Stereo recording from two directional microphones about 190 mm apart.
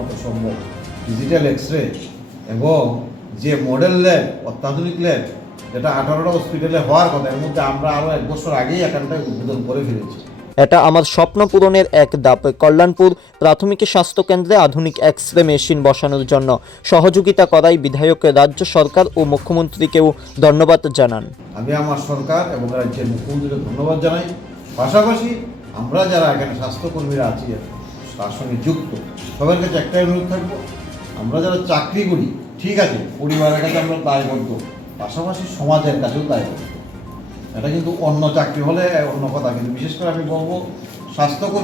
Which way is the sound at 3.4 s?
15° right (ahead or behind).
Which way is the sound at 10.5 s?
20° left (ahead or behind).